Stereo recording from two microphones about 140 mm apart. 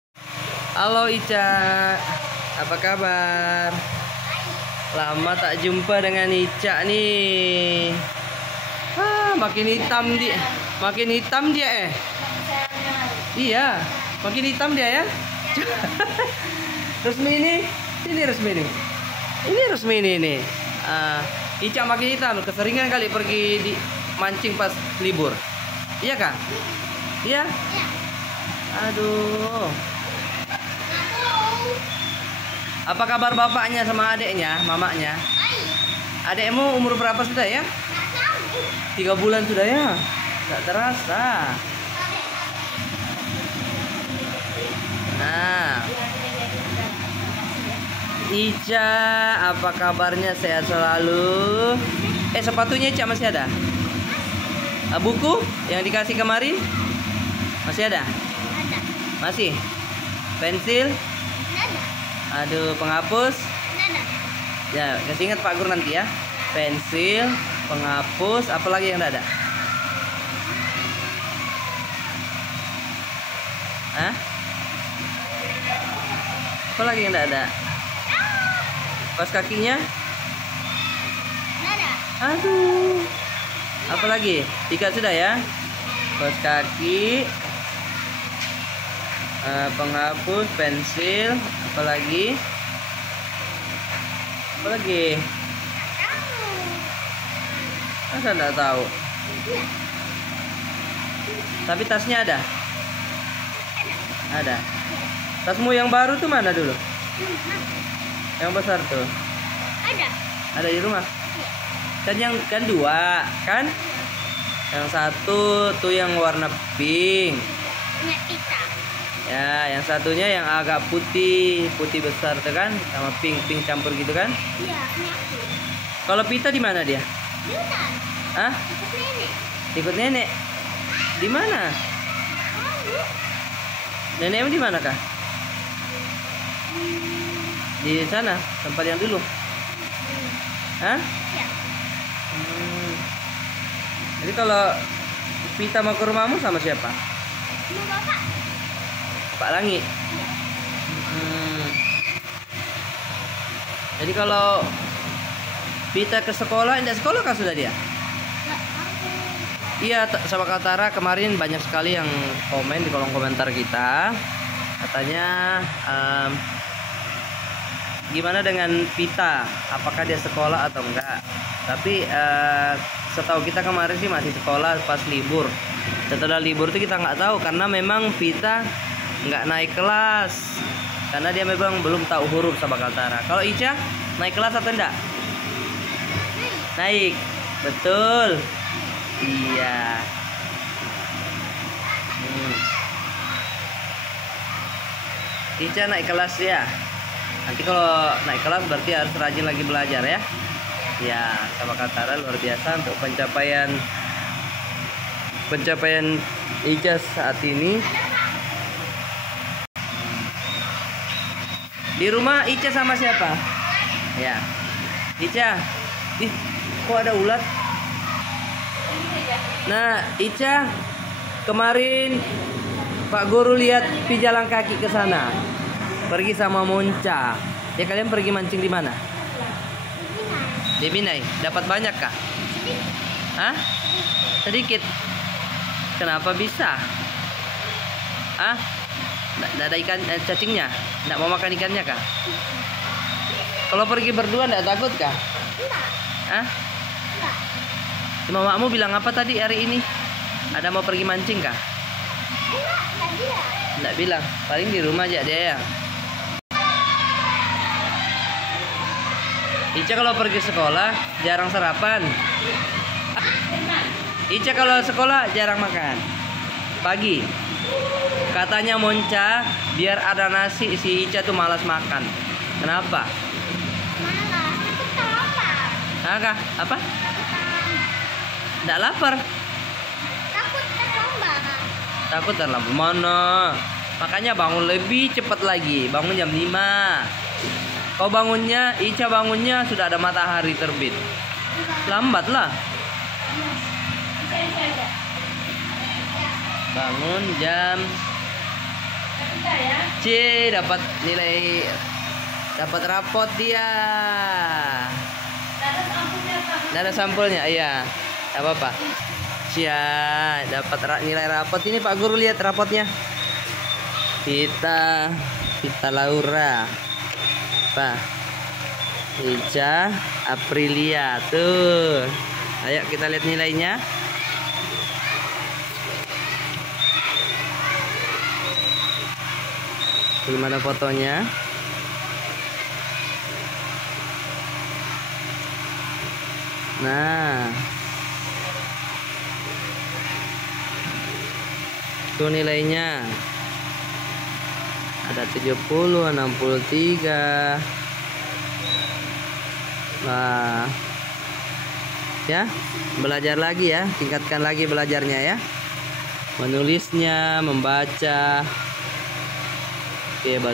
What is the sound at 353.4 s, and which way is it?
Speech, 20° right (ahead or behind).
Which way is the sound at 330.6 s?
15° right (ahead or behind).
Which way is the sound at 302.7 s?
25° left (ahead or behind).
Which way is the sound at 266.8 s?
5° right (ahead or behind).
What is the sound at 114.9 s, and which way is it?
Speech, centre (ahead or behind).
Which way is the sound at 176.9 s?
15° left (ahead or behind).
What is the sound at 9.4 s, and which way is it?
A woman's voice, 10° right (ahead or behind).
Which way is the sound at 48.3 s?
5° left (ahead or behind).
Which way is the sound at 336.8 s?
20° right (ahead or behind).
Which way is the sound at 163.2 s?
5° right (ahead or behind).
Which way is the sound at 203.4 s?
10° right (ahead or behind).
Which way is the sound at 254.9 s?
Centre (ahead or behind).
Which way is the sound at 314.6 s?
25° right (ahead or behind).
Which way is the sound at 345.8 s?
25° right (ahead or behind).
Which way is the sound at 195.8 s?
5° right (ahead or behind).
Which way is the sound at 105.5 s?
5° left (ahead or behind).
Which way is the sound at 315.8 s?
35° right (ahead or behind).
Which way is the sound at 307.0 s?
10° right (ahead or behind).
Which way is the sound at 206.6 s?
30° right (ahead or behind).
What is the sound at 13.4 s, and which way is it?
Speech, 10° left (ahead or behind).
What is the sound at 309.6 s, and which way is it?
Speech, centre (ahead or behind).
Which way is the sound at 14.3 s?
5° right (ahead or behind).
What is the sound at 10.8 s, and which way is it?
Speech, centre (ahead or behind).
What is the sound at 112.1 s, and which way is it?
Speech, 10° left (ahead or behind).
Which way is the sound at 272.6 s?
5° left (ahead or behind).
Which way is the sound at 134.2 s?
5° left (ahead or behind).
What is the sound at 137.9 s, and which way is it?
Speech, 5° left (ahead or behind).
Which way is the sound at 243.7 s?
10° right (ahead or behind).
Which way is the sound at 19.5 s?
30° right (ahead or behind).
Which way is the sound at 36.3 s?
5° left (ahead or behind).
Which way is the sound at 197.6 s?
5° right (ahead or behind).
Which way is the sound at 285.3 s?
20° right (ahead or behind).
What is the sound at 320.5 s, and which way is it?
Speech, 10° right (ahead or behind).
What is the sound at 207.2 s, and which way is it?
Speech, 20° right (ahead or behind).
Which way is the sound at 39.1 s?
10° left (ahead or behind).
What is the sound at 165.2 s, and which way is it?
Speech, 15° left (ahead or behind).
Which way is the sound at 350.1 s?
15° right (ahead or behind).